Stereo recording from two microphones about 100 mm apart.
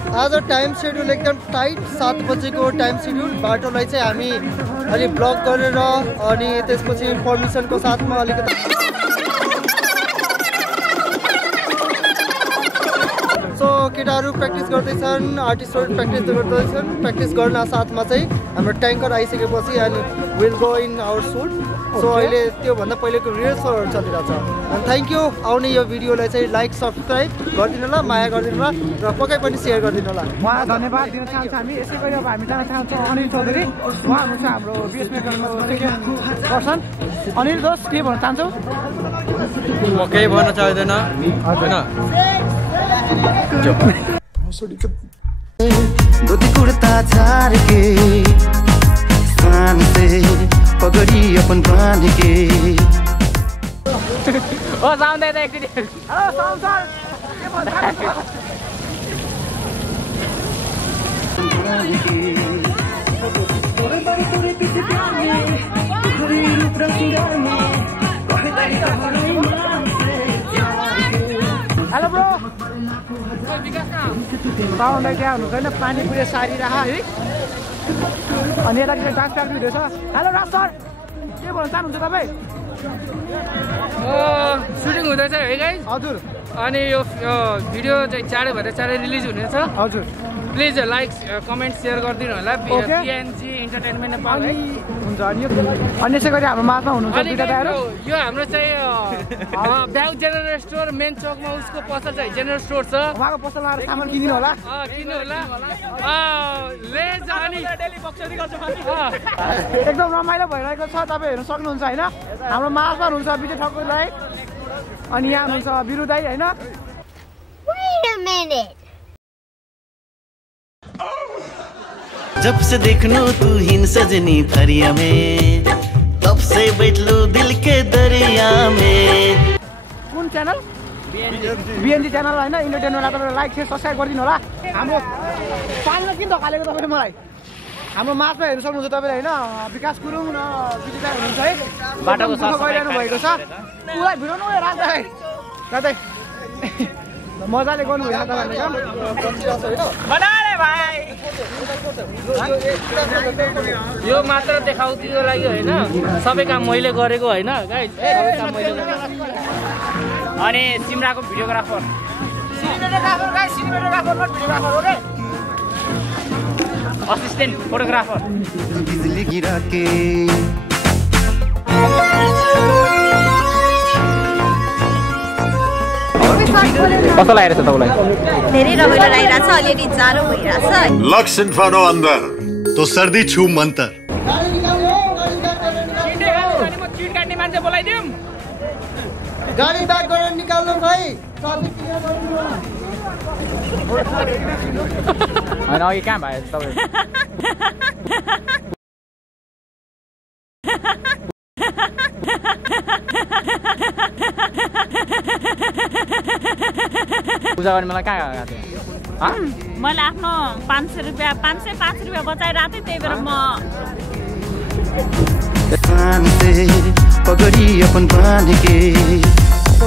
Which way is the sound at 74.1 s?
15° right (ahead or behind).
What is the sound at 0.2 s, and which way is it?
Speech, 10° left (ahead or behind).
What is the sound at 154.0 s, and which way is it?
Speech, 20° right (ahead or behind).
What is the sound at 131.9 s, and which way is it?
Speech, 15° left (ahead or behind).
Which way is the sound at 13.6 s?
15° right (ahead or behind).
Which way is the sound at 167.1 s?
15° left (ahead or behind).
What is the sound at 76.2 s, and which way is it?
Speech, 10° left (ahead or behind).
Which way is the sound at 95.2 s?
20° left (ahead or behind).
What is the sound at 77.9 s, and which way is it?
Speech, 15° right (ahead or behind).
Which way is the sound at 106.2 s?
20° right (ahead or behind).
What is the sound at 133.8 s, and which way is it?
Speech, 15° left (ahead or behind).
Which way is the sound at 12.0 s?
Centre (ahead or behind).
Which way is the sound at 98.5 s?
25° right (ahead or behind).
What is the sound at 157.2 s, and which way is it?
Music, centre (ahead or behind).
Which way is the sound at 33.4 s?
20° right (ahead or behind).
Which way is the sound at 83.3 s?
20° right (ahead or behind).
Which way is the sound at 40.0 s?
Centre (ahead or behind).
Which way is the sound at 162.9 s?
5° left (ahead or behind).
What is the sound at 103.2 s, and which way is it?
Speech, 25° left (ahead or behind).